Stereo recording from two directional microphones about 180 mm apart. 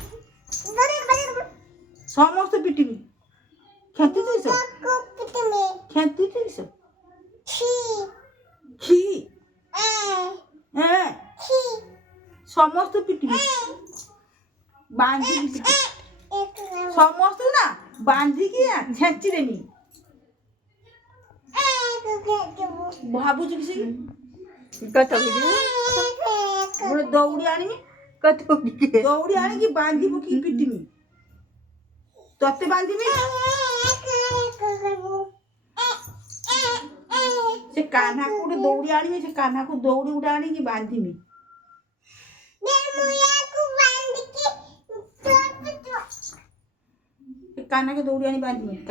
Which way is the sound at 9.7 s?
15° right (ahead or behind).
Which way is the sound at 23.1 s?
30° right (ahead or behind).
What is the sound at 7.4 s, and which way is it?
Babbling, 20° right (ahead or behind).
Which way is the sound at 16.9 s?
5° left (ahead or behind).